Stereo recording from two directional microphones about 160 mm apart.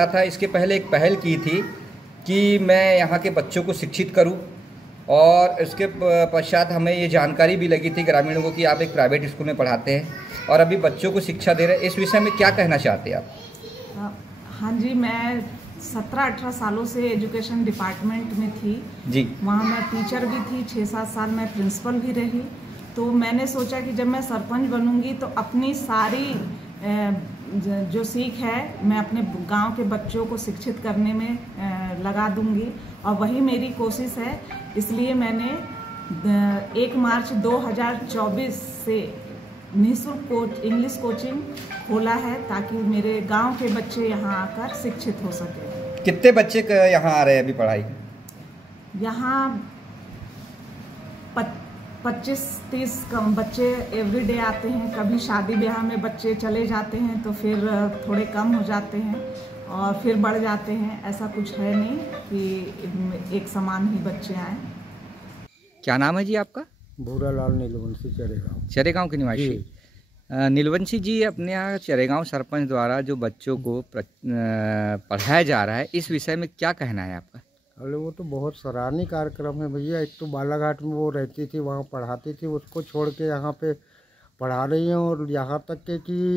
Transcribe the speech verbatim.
था। इसके पहले एक पहल की थी कि मैं यहाँ के बच्चों को शिक्षित करूँ, और इसके पश्चात हमें ये जानकारी भी लगी थी ग्रामीणों को कि आप एक प्राइवेट स्कूल में पढ़ाते हैं और अभी बच्चों को शिक्षा दे रहे हैं। इस विषय में क्या कहना चाहते हैं आप? हाँ जी, मैं सत्रह अठारह सालों से एजुकेशन डिपार्टमेंट में थी जी। वहाँ मैं टीचर भी थी, छः सात साल मैं प्रिंसिपल भी रही। तो मैंने सोचा कि जब मैं सरपंच बनूंगी तो अपनी सारी जो सीख है मैं अपने गांव के बच्चों को शिक्षित करने में लगा दूंगी, और वही मेरी कोशिश है। इसलिए मैंने एक मार्च दो हज़ार चौबीस से निःशुल्क कोच इंग्लिश कोचिंग खोला है, ताकि मेरे गांव के बच्चे यहां आकर शिक्षित हो सके। कितने बच्चे यहां आ रहे हैं अभी पढ़ाई? यहां पच्चीस तीस कम बच्चे एवरीडे आते हैं। कभी शादी ब्याह में बच्चे चले जाते हैं तो फिर थोड़े कम हो जाते हैं और फिर बढ़ जाते हैं। ऐसा कुछ है नहीं कि एक समान ही बच्चे आए। क्या नाम है जी आपका? भूरालाल नीलवंशी, चरेगांव। चरेगांव के निवासी नीलवंशी जी, अपने यहाँ चरेगांव सरपंच द्वारा जो बच्चों को पढ़ाया जा रहा है, इस विषय में क्या कहना है आपका? अरे वो तो बहुत सराहनीय कार्यक्रम है भैया। एक तो बालाघाट में वो रहती थी, वहाँ पढ़ाती थी, उसको छोड़ के यहाँ पे पढ़ा रही हैं, और यहाँ तक के कि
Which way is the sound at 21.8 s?
15° left (ahead or behind).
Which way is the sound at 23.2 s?
5° left (ahead or behind).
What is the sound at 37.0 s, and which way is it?
A woman's voice, 5° left (ahead or behind).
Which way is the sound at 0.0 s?
Centre (ahead or behind).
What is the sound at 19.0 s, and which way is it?
A man's voice, centre (ahead or behind).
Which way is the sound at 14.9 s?
Centre (ahead or behind).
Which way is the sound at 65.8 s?
Centre (ahead or behind).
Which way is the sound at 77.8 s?
10° left (ahead or behind).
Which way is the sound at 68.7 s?
Centre (ahead or behind).